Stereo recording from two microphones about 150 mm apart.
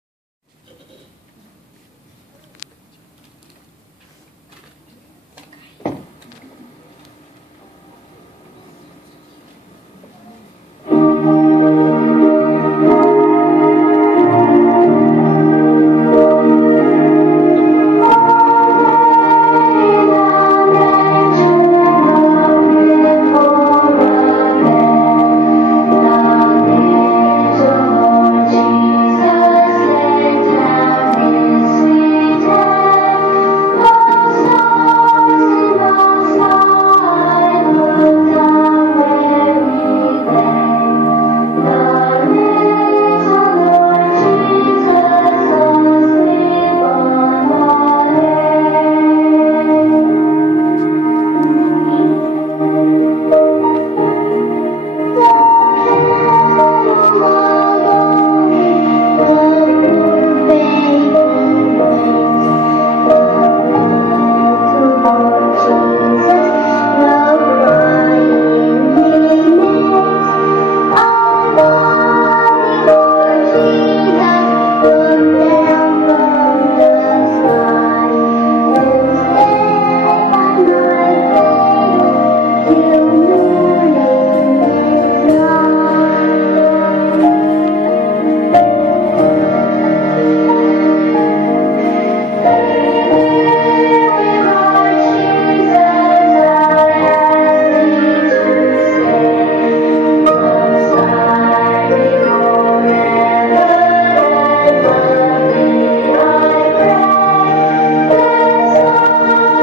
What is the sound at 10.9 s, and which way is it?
Music, 40° left (ahead or behind).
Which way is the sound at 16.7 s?
50° left (ahead or behind).